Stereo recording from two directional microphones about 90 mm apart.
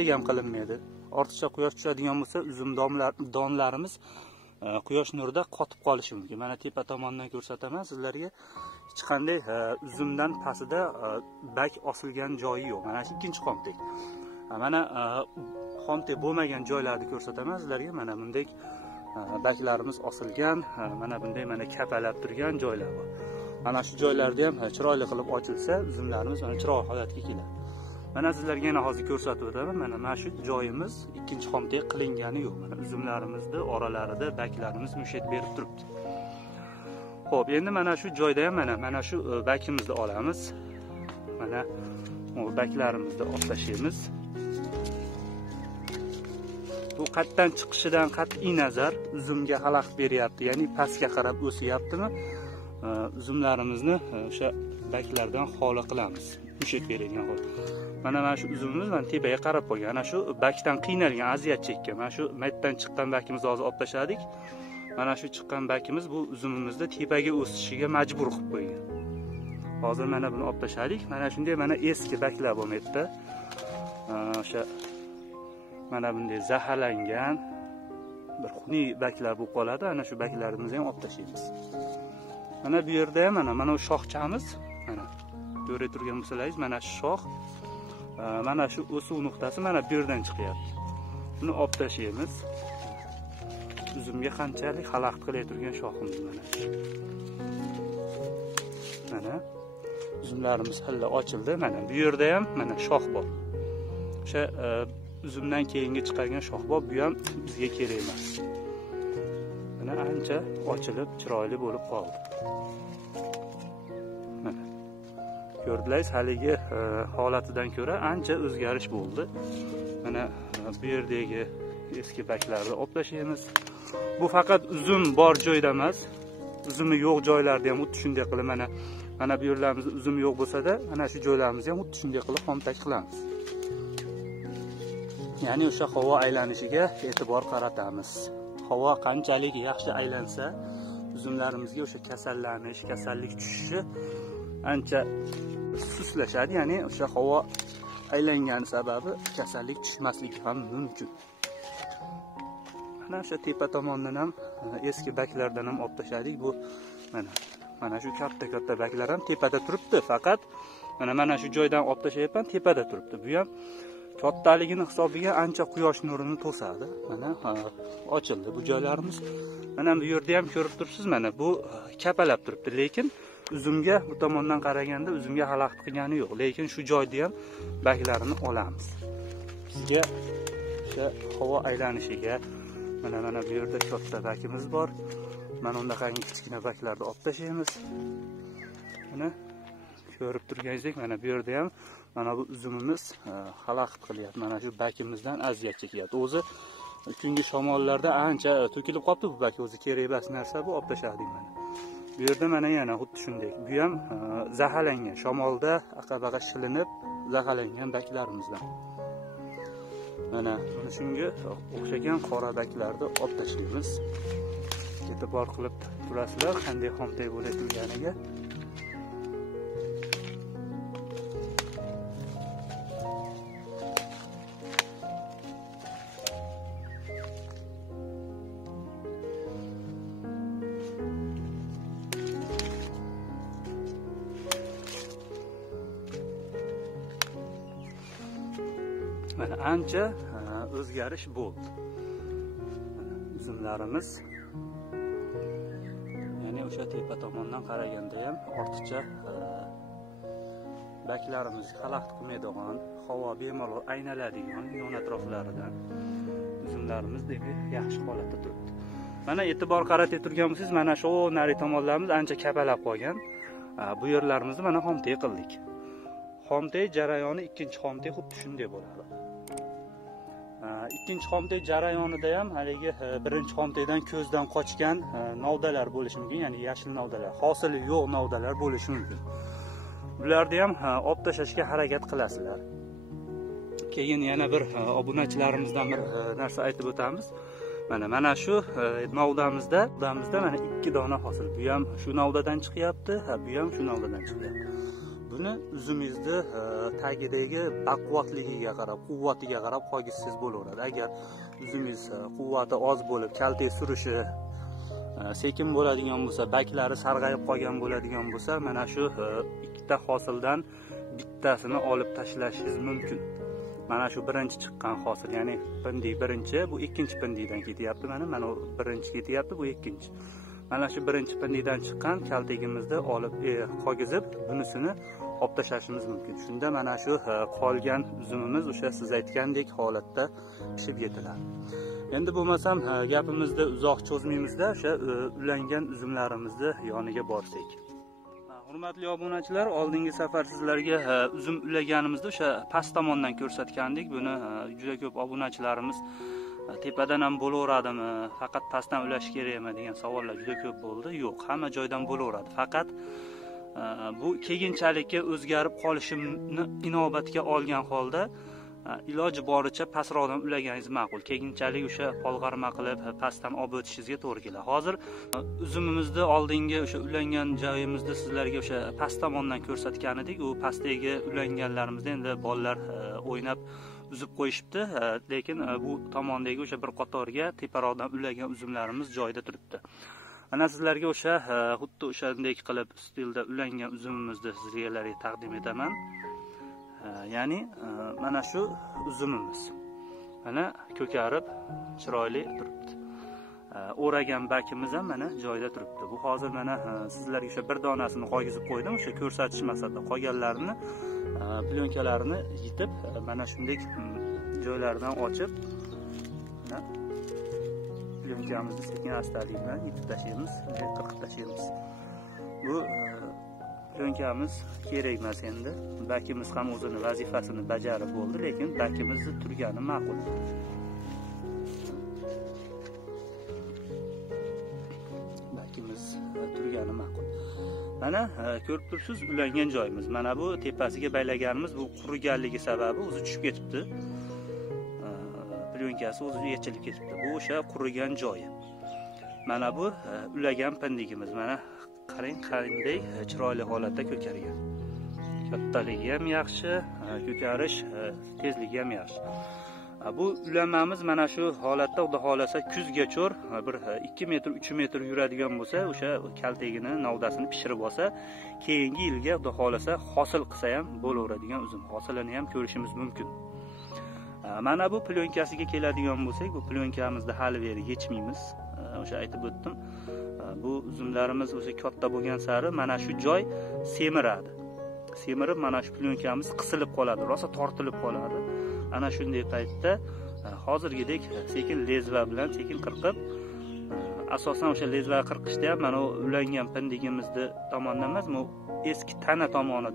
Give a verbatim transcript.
ham qilinmaydi. Ortiqcha quyosh tushadigan bo'lsa, uzum donlarimiz quyosh nurida qotib qolishi mumkin. Mana tepa tomondan ko'rsataman sizlarga. Hech qanday uzumdan pastida bak osilgan joyi yo'q. Mana shu ikkinchi xomtek. Mana xomtek bo'lmagan joylarni ko'rsataman sizlarga. Mana bunday baklarimiz osilgan, mana bunday mana kapalab turgan joylar bor. Mana shu joylarda ham chiroyli qilib ochilsa, uzumlarimiz mana chiroyli holatga keladi. Mana sizlarga yana hozir ko'rsatib o'taman. Mana mana shu joyimiz ikkinchi xomtek qilingani yo'q. Mana uzumlarimizni oralarida baklarimiz mushet berib turibdi. Xo'p, endi mana shu joyda ham mana mana shu bakimizni olamiz. Mana bu baklarimizni olib tashlaymiz. Bu qatdan chiqishidan qat'iy nazar uzumga xalaqit beryapti, ya'ni pastga qarab o'syaptimi? Uzumlarimizni o'sha baklardan xoli qilamiz. Mushet beradigan xol. Mana mana shu uzumimiz mana tepaga qarab qo'ygan. Ana shu bakdan qiynalgan, aziyat chekkan. Mana shu maytdan chiqqan bakimizni hozir olib tashladik. Mana shu chiqqan bakimiz bu uzumimizni tepaga o'sishiga majbur qilib qo'ygan. Hozir mana buni olib tashladik. Mana shunday mana eski baklar bor maytda. O'sha mana bunday zaharlangan bir xunuk baklar bo'lib qoladi. Ana shu baklarimizni ham olib tashlaymiz. Mana bu yerda ham mana mana shoxchamiz. Mana ko'rib turgan bo'lsangiz, mana shu shox, mana shu o'suv nuqtasi mana bu yerdan chiqyapti. Buni olib tashlaymiz. Uzumga qanchalik xalaqit qilay turgan shoximiz mana shu. Mana uzumlarimiz halla ochildi. Mana bu yerda ham mana shox bor. O'sha uzumdan keyingi chiqargan shox bor, bu ham bizga kerak emas. Mana ancha ochilib, chiroyli bo'lib qoldi. Mana ko'rdingiz, haligi holatidan ko'ra ancha o'zgarish bo'ldi. Mana bu yerdagi eski baklarni olib tashlaymiz. Bu faqat uzum bor joyda emas, uzumi yo'q joylarda ham xuddi shunday qilib mana mana bu yerlarimizda uzum yo'q bo'lsa-da, mana shu joylarimizni ham xuddi shunday qilib xomtak qilamiz. Ya'ni o'sha havo aylanishiga e'tibor qaratamiz. Havo qanchalik yaxshi aylansa, uzumlarimizga o'sha kasallanish, kasallik tushishi ancha suslashadi. Ya'ni o'sha havo aylangani sababi kasallik tushmasligi ham mumkin. Mana o'sha tepa tomondan ham eski baklardan ham olib tashladik. Bu mana mana shu katta-katta baklar ham tepada turibdi. Faqat mana mana shu joydan olib tashlayapman, tepada turibdi. Bu ham kattaligini hisobiga ancha quyosh nurini to'sadi. Mana ochildi bu joylarimiz. Mana bu yerda ham ko'rib turibsiz, mana bu kapalab turibdi, lekin uzumga bu tomondan qaraganda uzumga xalaqit qilgani yo'q. Lekin shu joyda ham baklarini olamiz. Bizga o'sha havo aylanishiga mana mana bu yerda katta bakimiz bor. Mana unda qanday kichkina baklarni olib tashlaymiz. Mana ko'rib turganingizdek, mana bu yerda ham mana bu uzumimiz xalaqit qilyapti. Mana shu bakimizdan aziyat chekyapti. O'zi kungi shamollarda ancha to'kilib qolibdi bu bak. O'zi kerak emas narsa bu, olib tashladik mana. Bu yerda mana yana xuddi shunday. Bu ham zaharlangan, shamolda aqabaga shilinib zaharlangan baklarimizdan. Mana mana shunga o'xshagan qora baklarni olib tashlaymiz. E'tibor qilib turasizlar qanday xomtak bo'layotganiga. Mana ancha o'zgarish bo'ldi. Uzumlarimiz ya'ni o'sha tepa tomondan qaraganda ham ortiqcha Baklarimiz xalaqit qilmaydigan, havo bemalol aynaladigan yon atroflaridan uzumlarimizdek yaxshi holatda turibdi. Mana e'tibor qaratib turgan bo'lsangiz, mana shu nari tomonlarimiz ancha kapalab qolgan. Bu yerlarimizni mana xomtey qildik. Xomtey jarayoni ikkinchi xomtey xuddi shunday bo'ladi. Ikkinchi xomtey jarayonida ham haligi birinchi xomteydan ko'zdan qochgan novdalar bo'lishi mumkin, ya'ni yashil novdalar, hosili yo'q novdalar bo'lishi mumkin. Bularni ham olib tashlashga harakat qilasizlar. Keyin yana bir obunachilarimizdan bir narsa aytib o'tamiz. Mana mana shu novdamizda, novdamizda mana ikki dona hosil. Bu ham shu novdadan chiqyapti, bu ham shu novdadan chiqyapti. Buni uzumingizni tagidagi baquvvatligiga qarab, quvvatiga qarab qo'yishsiz bo'laveradi. Agar uzumingiz quvvati oz bo'lib, kaltay surishi sekin bo'ladigan bo'lsa, baklari sarg'ayib qolgan bo'ladigan bo'lsa, mana shu ikkita hosildan bittasini olib tashlashingiz mumkin. Mana shu birinchi chiqqan hosil, ya'ni pindik birinchi, bu ikkinchi pindikdan ketyapti. Mana mana birinchi ketyapti, bu ikkinchi. Mana shu birinchi pindikdan chiqqan kaltagimizni olib qo'g'izib, bunisini olib tashlashimiz mumkin. Shunda mana shu qolgan uzumimiz o'sha siz aytgandek holatda pishib yetiladi. Endi bo'lmasam gapimizni uzoq cho'zmaymizda, o'sha ulangan uzumlarimizni yoniga borsak. Hurmatli obunachilar, oldingi safar sizlarga uzum ulaganimizda o'sha past tomondan ko'rsatgandik. Buni juda ko'p obunachilarimiz tepadan ham bo'laveradimi, faqat pastdan ulash kerakmi degan savollar juda ko'p bo'ldi. Yo'q, hamma joydan bo'laveradi. Faqat bu keyinchalikka o'zgarib qolishini inobatga olgan holda iloji boricha pastroqdan ulaganingiz ma'qul. Keyinchalik o'sha polg'arma qilib pastdan olib o'tishingizga to'g'ri keladi. Hozir uzumimizni oldingi o'sha ulangan joyimizda sizlarga o'sha past tomondan ko'rsatgan edik. U pastdagi ulanganlarimizda endi bolalar o'ynab uzib qo'yishibdi, lekin bu tomondagi o'sha bir qatorga teparoqdan ulagan uzumlarimiz joyida turibdi. Ana sizlarga o'sha xuddi o'shandek qilib stilda ulangan uzumimizni sizlarga taqdim etaman. Ya'ni mana shu uzumimiz. Mana ko'karib, chiroyli turibdi. O'ragan bakimiz ham mana joyida turibdi. Bu hozir mana sizlarga o'sha bir donasini qo'ygizib qo'ydim, o'sha ko'rsatish maqsadida qolganlarini plyonkalarni yitib, mana shunday joylaridan ochib, mana plyonkamizni sekin astalik bilan yitib tashlaymiz, qirqib tashlaymiz. Bu plyonkamiz kerak emas endi. Bakimiz ham o'zini vazifasini bajarib bo'ldi, lekin bakimizni turgani ma'qul. Bakimiz turgani ma'qul. Mana ko'rib turibsiz, ulangan joyimiz. Mana bu tepasiga baylaganimiz, bu quriganligi sababi o'zi tushib ketibdi. Plyonkasi o'zi yechilib ketibdi. Bu o'sha qurigan joyi. Mana bu ulagan pindigimiz. Mana qarang, qanday chiroyli holatda ko'kargan. Kattaligi ham yaxshi, ko'karish tezligi ham yaxshi. Bu ulanmamiz mana shu holatda, xudo xolasa kuzgacha bir ikki metr, uch metr yuradigan bo'lsa, o'sha kaltagini, novdasini pishirib olsa, keyingi yilga xudo xolasa hosil qilsa ham bo'laveradigan uzum. Hosilini ham ko'rishimiz mumkin. Mana bu plyonkasiga keladigan bo'lsak, bu plyonkamizni hali beri yechmaymiz. O'sha aytib o'tdim. Bu uzumlarimiz o'sha katta bo'lgan sari mana shu joy semiradi. Semirib mana shu plyonkamiz qisilib qoladi, rosa tortilib qoladi. Ana shunday paytda hozirgidek sekin lezva bilan sekin qirqib, asosan o'sha lezva qirqishda ham mana ulangan pindigimizni tomonidan emas, bu eski tana tomonidan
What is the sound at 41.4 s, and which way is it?
Music, 20° right (ahead or behind).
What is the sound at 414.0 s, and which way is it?
A man's voice, 25° right (ahead or behind).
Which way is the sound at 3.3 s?
80° right.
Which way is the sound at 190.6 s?
20° right (ahead or behind).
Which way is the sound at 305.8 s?
65° right (ahead or behind).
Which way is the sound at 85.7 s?
Centre (ahead or behind).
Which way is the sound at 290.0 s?
25° right (ahead or behind).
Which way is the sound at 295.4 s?
50° right (ahead or behind).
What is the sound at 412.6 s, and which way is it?
Speech, 40° right (ahead or behind).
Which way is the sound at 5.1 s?
75° right (ahead or behind).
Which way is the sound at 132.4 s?
45° right (ahead or behind).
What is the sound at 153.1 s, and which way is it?
Speech, 30° right (ahead or behind).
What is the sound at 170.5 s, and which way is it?
A man's voice, 5° right (ahead or behind).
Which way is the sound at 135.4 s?
55° right (ahead or behind).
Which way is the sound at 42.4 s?
20° right (ahead or behind).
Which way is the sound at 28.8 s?
25° right (ahead or behind).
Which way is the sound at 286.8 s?
15° right (ahead or behind).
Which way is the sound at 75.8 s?
25° right (ahead or behind).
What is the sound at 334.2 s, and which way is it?
Speech, 35° right (ahead or behind).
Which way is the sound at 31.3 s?
65° right (ahead or behind).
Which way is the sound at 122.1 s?
15° right (ahead or behind).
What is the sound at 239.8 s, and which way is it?
Speech, 20° right (ahead or behind).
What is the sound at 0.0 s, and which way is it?
Speech, 45° right (ahead or behind).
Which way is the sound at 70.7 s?
5° right (ahead or behind).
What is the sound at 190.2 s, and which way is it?
Speech, 30° right (ahead or behind).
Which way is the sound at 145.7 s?
35° right (ahead or behind).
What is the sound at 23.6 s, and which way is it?
Speech, 40° right (ahead or behind).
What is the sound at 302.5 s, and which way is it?
Speech, 40° right (ahead or behind).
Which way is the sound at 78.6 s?
25° right (ahead or behind).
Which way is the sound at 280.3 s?
25° right (ahead or behind).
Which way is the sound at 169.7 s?
25° right (ahead or behind).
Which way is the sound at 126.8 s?
25° right (ahead or behind).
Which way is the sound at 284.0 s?
85° right.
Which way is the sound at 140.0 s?
55° right (ahead or behind).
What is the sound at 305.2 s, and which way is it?
Speech, 45° right (ahead or behind).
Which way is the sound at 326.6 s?
35° right (ahead or behind).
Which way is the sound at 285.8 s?
60° right (ahead or behind).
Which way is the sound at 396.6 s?
30° right (ahead or behind).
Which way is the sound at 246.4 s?
90° right.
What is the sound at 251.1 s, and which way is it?
Speech, 55° right (ahead or behind).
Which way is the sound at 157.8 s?
35° right (ahead or behind).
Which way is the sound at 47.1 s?
25° right (ahead or behind).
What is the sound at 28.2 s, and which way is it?
A man's voice, 25° right (ahead or behind).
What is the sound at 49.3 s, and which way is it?
Speech, 40° right (ahead or behind).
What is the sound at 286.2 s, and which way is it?
Speech, 40° right (ahead or behind).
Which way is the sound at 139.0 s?
75° right (ahead or behind).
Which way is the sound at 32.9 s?
25° right (ahead or behind).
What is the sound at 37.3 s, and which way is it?
Speech, 15° right (ahead or behind).